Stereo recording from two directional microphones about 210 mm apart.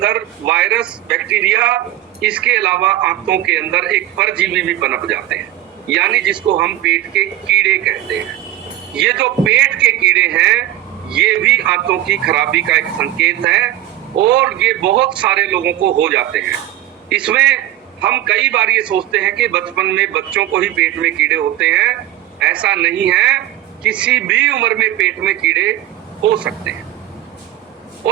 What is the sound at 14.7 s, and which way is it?
Speech, 55° right (ahead or behind).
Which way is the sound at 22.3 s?
5° right (ahead or behind).